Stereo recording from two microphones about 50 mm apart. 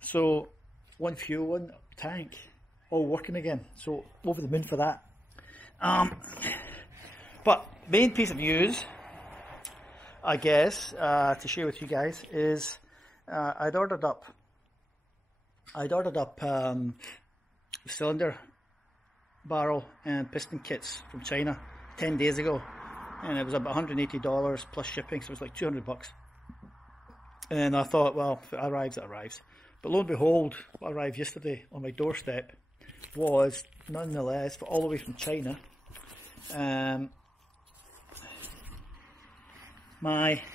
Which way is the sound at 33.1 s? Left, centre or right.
Left.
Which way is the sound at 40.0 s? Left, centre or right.
Left.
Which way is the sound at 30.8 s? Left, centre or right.
Centre.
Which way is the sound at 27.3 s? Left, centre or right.
Centre.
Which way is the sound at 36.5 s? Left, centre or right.
Centre.